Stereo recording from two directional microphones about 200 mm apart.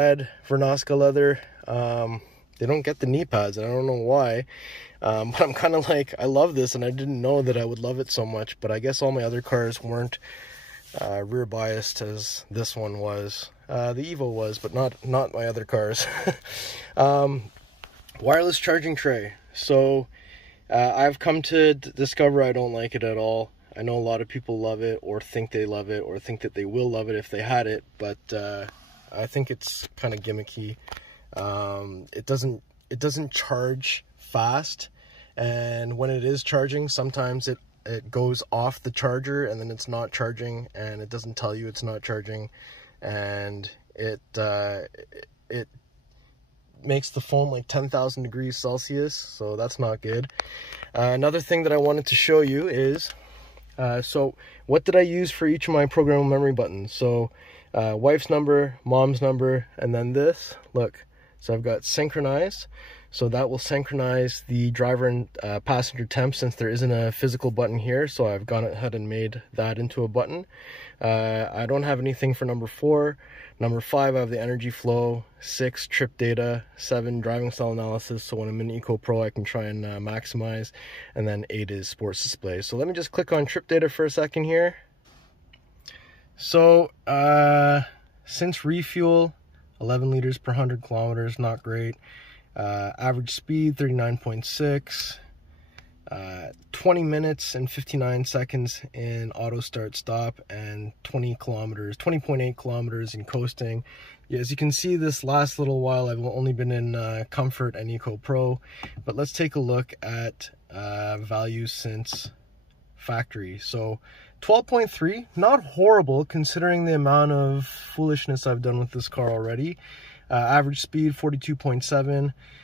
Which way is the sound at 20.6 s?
5° right (ahead or behind).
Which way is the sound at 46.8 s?
25° right (ahead or behind).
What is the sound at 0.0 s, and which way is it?
Speech, 5° right (ahead or behind).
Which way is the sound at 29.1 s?
15° right (ahead or behind).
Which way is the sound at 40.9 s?
15° right (ahead or behind).